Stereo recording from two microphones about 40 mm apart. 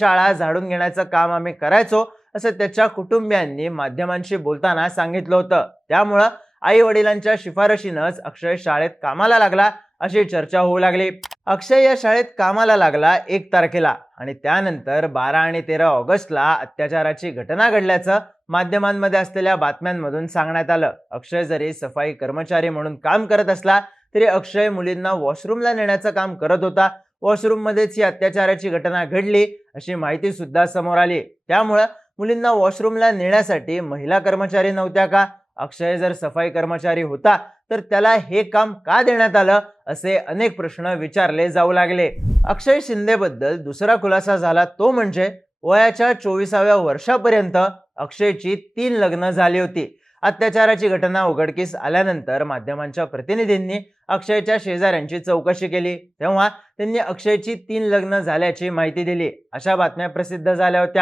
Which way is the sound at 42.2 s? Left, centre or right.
Centre.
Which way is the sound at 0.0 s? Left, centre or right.
Centre.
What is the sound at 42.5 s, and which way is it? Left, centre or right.
Speech, centre.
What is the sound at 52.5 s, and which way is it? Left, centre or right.
Speech, centre.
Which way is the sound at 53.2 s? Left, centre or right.
Centre.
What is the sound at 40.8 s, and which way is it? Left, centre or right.
Speech, centre.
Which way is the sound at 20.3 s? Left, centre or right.
Centre.